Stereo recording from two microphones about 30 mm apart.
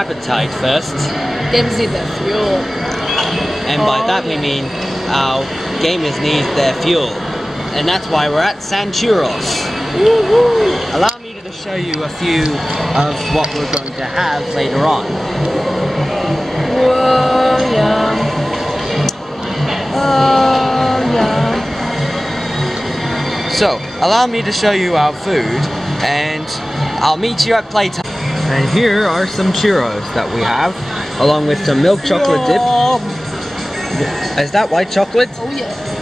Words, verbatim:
Appetite first. Gives you the fuel. And by oh, that we yeah. mean our gamers need their fuel. And that's why we're at San Churros. Woohoo! Allow me to show you a few of what we're going to have later on. Whoa, yeah. Oh, yeah. So, allow me to show you our food, and I'll meet you at playtime. And here are some churros that we have, along with some milk chocolate dip. Is that white chocolate? Oh yeah.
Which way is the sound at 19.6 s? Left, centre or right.
Centre.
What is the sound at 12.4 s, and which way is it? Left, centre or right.
Speech, right.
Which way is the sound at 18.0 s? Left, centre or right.
Centre.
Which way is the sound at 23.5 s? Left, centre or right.
Centre.